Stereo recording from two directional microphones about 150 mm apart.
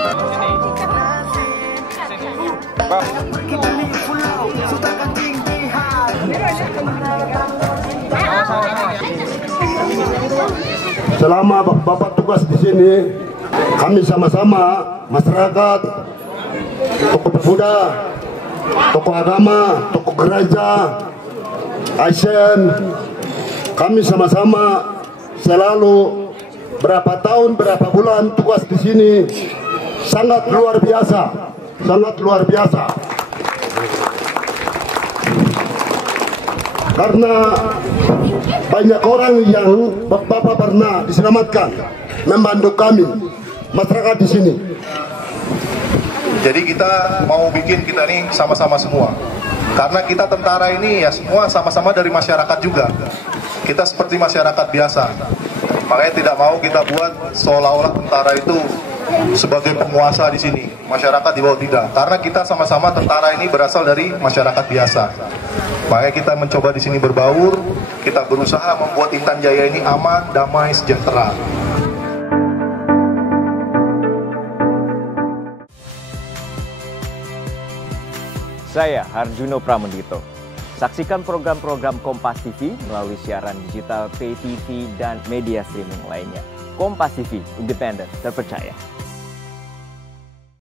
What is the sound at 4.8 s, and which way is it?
Music, 25° left (ahead or behind).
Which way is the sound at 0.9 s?
30° right (ahead or behind).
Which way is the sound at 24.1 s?
10° left (ahead or behind).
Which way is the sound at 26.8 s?
10° left (ahead or behind).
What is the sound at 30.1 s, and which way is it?
A man's voice, 25° left (ahead or behind).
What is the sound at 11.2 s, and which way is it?
A man's voice, 20° left (ahead or behind).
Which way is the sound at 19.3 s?
10° left (ahead or behind).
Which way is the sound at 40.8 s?
20° left (ahead or behind).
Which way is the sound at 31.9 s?
25° left (ahead or behind).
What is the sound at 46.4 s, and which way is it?
A man's voice, 15° left (ahead or behind).